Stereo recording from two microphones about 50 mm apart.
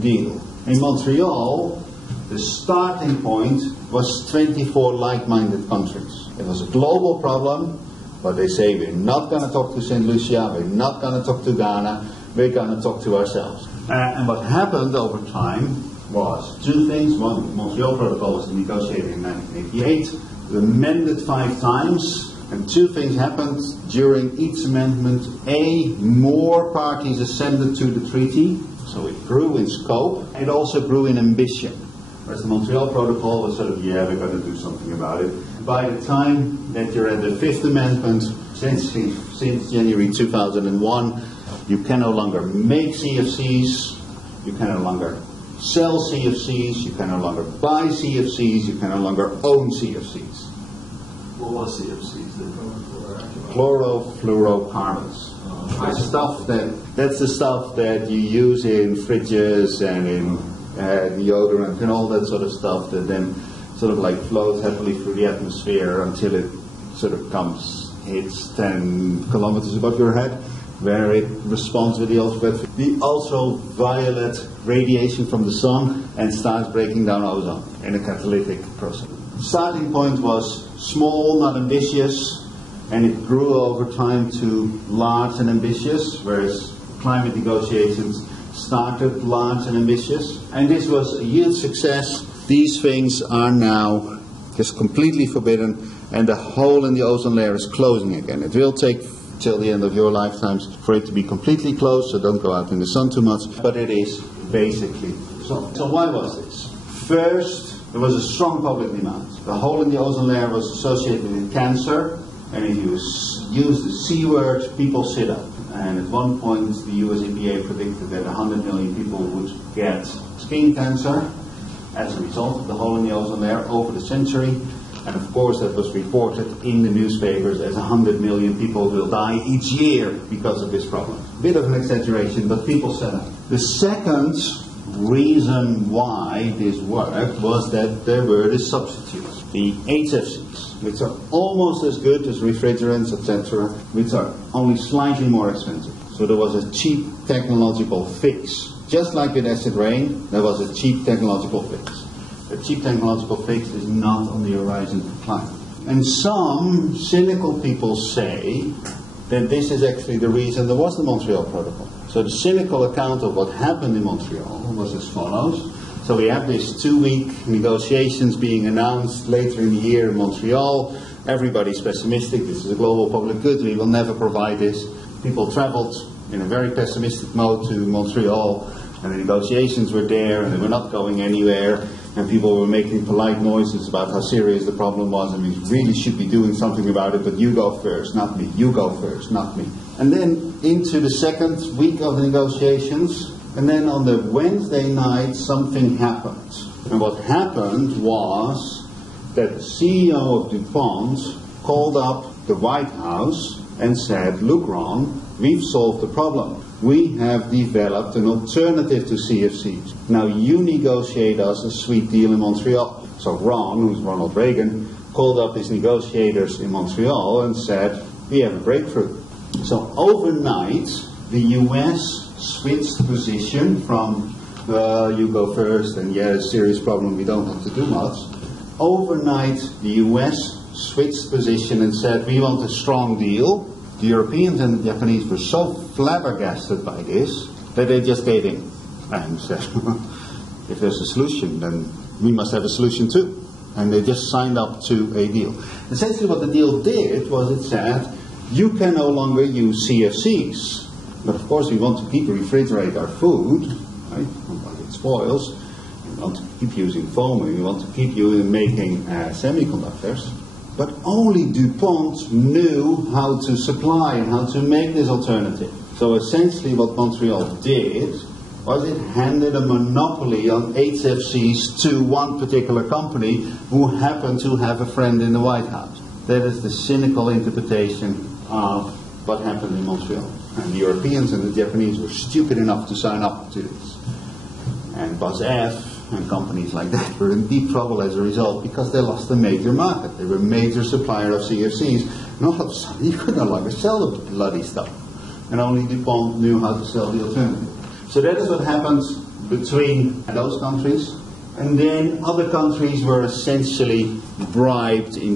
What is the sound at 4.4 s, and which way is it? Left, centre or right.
A man's voice, centre.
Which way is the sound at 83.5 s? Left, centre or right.
Centre.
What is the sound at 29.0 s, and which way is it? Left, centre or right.
A man's voice, centre.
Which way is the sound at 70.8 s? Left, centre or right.
Centre.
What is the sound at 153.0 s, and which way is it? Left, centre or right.
A man's voice, centre.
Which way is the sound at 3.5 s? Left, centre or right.
Left.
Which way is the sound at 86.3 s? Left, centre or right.
Centre.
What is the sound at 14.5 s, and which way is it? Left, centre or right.
A man's voice, centre.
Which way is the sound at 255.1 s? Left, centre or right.
Centre.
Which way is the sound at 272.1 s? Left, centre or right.
Left.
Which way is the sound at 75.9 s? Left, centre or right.
Centre.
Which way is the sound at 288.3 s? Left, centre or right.
Centre.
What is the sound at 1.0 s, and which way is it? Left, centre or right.
A man's voice, centre.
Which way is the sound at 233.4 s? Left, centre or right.
Centre.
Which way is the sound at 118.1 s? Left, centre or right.
Centre.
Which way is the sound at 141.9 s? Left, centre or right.
Centre.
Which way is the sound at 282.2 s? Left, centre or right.
Centre.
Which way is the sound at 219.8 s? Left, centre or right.
Centre.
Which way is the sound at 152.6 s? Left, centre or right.
Centre.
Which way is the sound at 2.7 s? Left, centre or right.
Centre.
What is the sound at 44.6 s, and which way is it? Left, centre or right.
A man's voice, centre.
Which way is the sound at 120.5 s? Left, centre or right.
Centre.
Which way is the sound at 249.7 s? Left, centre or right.
Centre.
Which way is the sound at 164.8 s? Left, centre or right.
Centre.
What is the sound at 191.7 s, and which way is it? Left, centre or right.
A man's voice, centre.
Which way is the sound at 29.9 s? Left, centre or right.
Centre.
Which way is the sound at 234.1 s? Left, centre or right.
Centre.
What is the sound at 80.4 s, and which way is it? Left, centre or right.
A man's voice, centre.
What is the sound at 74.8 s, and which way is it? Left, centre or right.
A man's voice, centre.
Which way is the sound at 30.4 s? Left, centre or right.
Centre.